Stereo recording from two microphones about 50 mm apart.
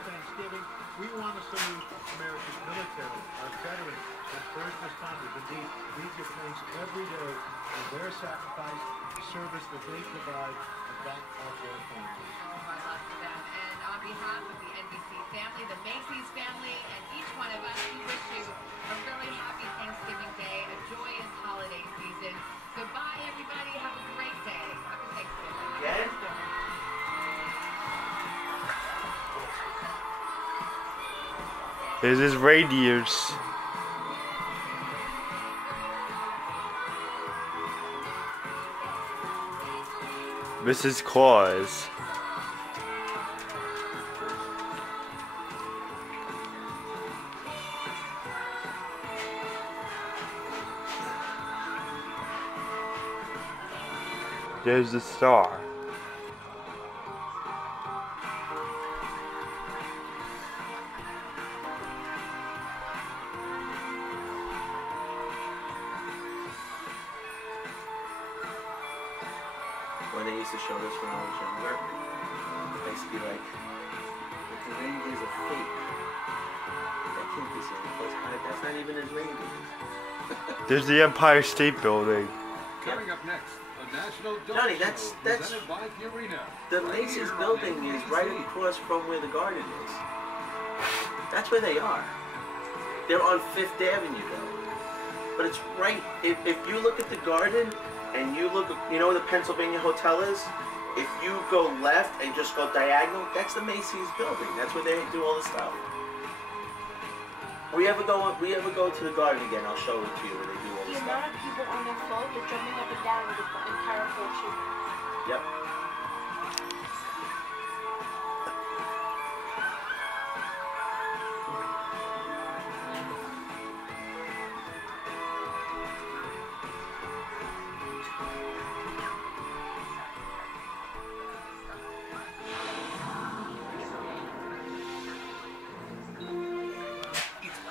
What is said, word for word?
Thanksgiving, we want to salute America's military, our veterans, and first responders. Indeed, we give thanks every day for their sacrifice, the service that they provide, and that of their families. Oh, I love them. And on behalf of the N B C family, the Macy's family, and each one of us, we wish you a really happy Thanksgiving Day, a joyous holiday season. Goodbye, everybody. Have a great day. Happy Thanksgiving. Yes. This is radios. Missus Claus. There's the star. When they used to show this when I was younger, I used to be like, but the reindeers are fake. That can't be Santa Claus. That's not even his reindeers. There's the Empire State Building. Coming up next, a national Johnny, that's that's by the Macy's building is right across from where the garden is. That's where they are. They're on Fifth Avenue though, but it's right. If if you look at the garden and you look, you know where the Pennsylvania Hotel is. If you go left and just go diagonal, that's the Macy's building. That's where they do all the stuff. We ever go? We ever go to the garden again? I'll show it to you where they do all the, the stuff. The amount of people on their float, they're jumping up and down with the entire float shoot. Yep.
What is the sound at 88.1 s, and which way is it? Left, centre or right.
Speech, centre.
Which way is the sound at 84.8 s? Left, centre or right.
Centre.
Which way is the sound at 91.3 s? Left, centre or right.
Left.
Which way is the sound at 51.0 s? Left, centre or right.
Centre.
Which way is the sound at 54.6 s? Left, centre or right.
Centre.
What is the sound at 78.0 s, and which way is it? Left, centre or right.
Speech, centre.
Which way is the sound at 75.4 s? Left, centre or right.
Centre.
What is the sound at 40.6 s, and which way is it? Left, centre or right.
Speech, centre.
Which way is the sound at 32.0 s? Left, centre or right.
Centre.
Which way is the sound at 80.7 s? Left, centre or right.
Centre.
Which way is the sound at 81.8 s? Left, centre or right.
Centre.